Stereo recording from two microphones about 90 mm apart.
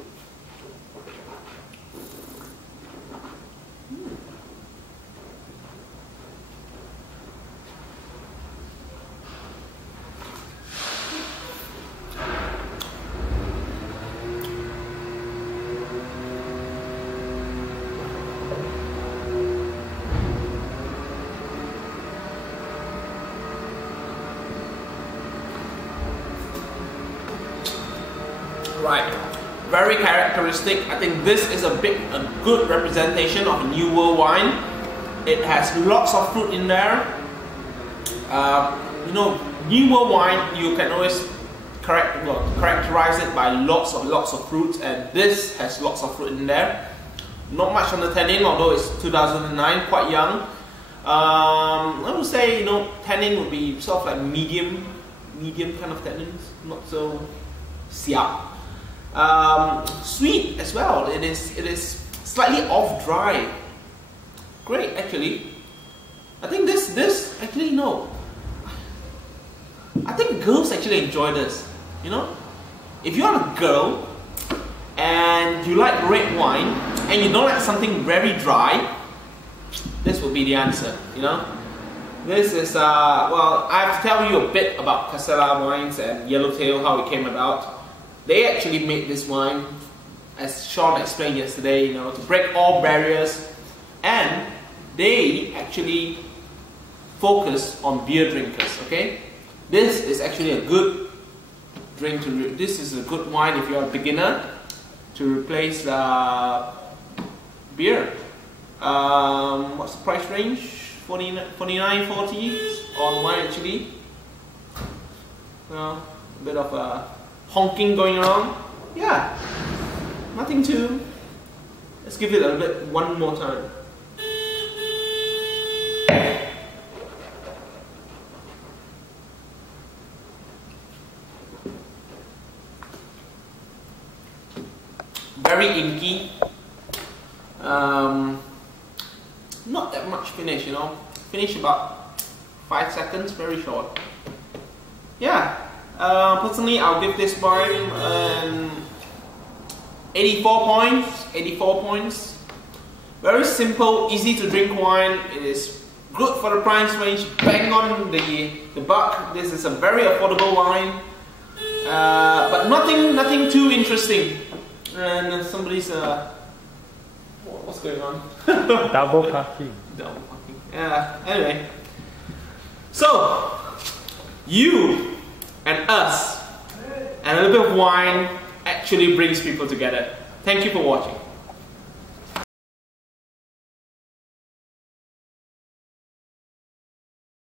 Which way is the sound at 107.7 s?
5° right (ahead or behind).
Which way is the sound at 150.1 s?
5° left (ahead or behind).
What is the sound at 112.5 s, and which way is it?
Speech, 15° right (ahead or behind).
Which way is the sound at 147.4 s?
15° right (ahead or behind).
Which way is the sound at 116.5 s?
5° right (ahead or behind).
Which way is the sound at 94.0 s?
Centre (ahead or behind).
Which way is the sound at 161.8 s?
10° right (ahead or behind).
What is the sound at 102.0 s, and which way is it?
Speech, centre (ahead or behind).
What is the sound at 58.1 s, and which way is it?
Speech, 5° right (ahead or behind).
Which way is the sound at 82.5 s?
Centre (ahead or behind).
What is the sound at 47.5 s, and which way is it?
Speech, centre (ahead or behind).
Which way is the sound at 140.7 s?
5° right (ahead or behind).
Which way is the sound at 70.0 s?
5° left (ahead or behind).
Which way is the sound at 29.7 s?
5° right (ahead or behind).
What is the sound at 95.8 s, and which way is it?
Speech, 10° right (ahead or behind).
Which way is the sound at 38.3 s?
5° right (ahead or behind).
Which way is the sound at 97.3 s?
Centre (ahead or behind).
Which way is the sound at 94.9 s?
Centre (ahead or behind).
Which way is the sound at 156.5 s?
5° right (ahead or behind).